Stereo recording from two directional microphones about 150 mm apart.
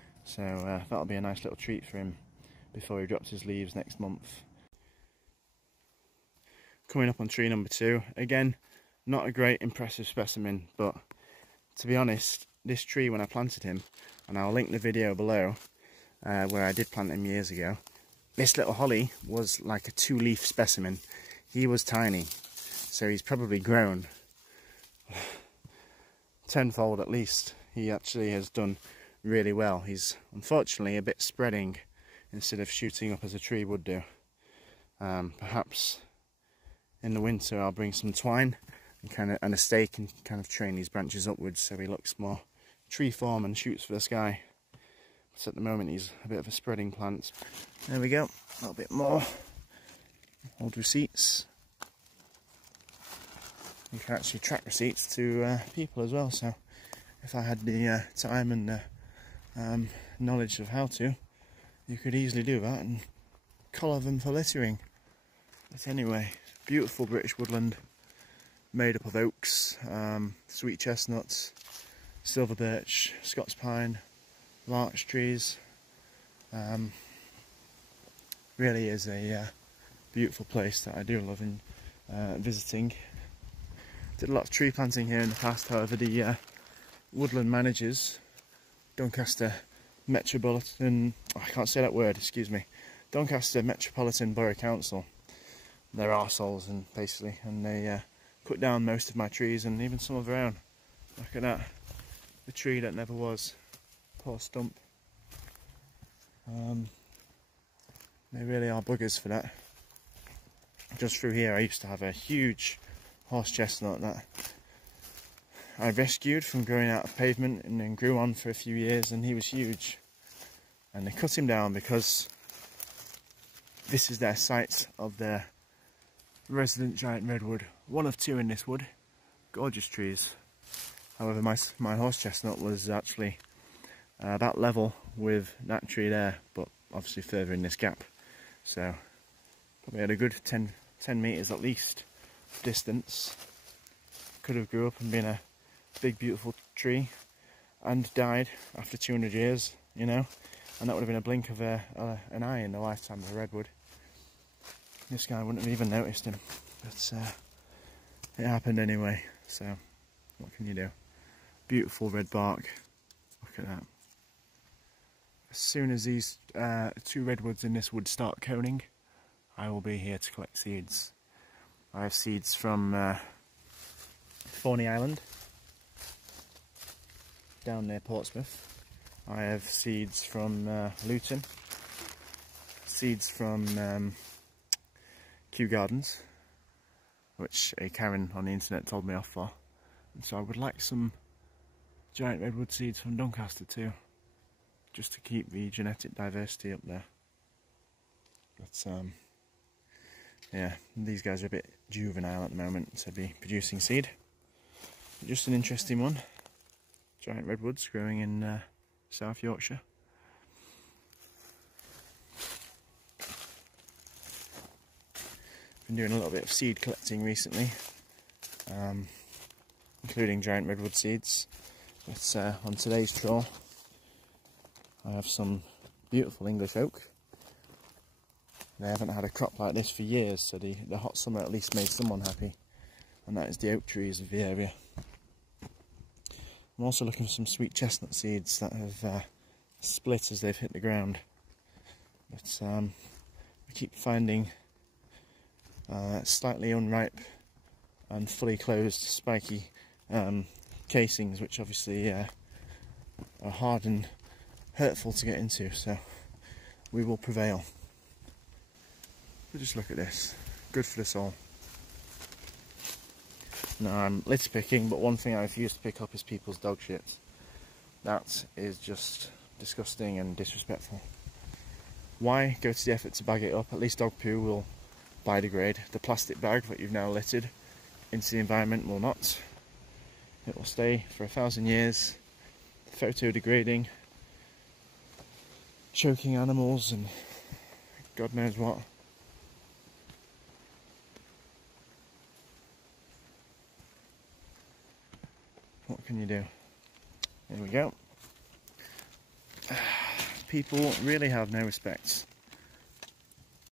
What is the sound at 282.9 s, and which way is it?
Speech, 35° left (ahead or behind).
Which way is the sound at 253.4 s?
30° left (ahead or behind).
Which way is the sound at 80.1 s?
35° left (ahead or behind).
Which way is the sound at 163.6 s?
20° left (ahead or behind).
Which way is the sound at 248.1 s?
40° left (ahead or behind).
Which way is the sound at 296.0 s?
25° left (ahead or behind).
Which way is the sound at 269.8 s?
5° left (ahead or behind).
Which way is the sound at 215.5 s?
20° left (ahead or behind).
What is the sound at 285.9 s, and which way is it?
Speech, 40° left (ahead or behind).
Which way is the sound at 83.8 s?
25° left (ahead or behind).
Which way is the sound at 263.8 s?
25° left (ahead or behind).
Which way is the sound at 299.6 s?
30° left (ahead or behind).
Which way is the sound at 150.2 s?
Centre (ahead or behind).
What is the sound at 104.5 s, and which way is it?
Speech, 20° left (ahead or behind).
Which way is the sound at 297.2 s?
15° left (ahead or behind).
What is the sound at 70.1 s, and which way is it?
Speech, 20° left (ahead or behind).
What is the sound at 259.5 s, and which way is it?
Speech, 10° left (ahead or behind).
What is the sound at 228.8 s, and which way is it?
Speech, 25° left (ahead or behind).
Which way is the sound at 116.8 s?
20° left (ahead or behind).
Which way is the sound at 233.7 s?
30° left (ahead or behind).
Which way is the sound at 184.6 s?
15° left (ahead or behind).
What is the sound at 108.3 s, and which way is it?
Speech, 25° left (ahead or behind).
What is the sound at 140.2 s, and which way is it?
Speech, 15° left (ahead or behind).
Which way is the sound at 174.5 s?
25° left (ahead or behind).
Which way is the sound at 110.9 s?
20° left (ahead or behind).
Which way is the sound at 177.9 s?
30° left (ahead or behind).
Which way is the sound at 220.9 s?
30° left (ahead or behind).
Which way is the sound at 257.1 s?
15° left (ahead or behind).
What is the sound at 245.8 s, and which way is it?
Speech, 25° left (ahead or behind).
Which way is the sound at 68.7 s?
20° left (ahead or behind).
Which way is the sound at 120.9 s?
25° left (ahead or behind).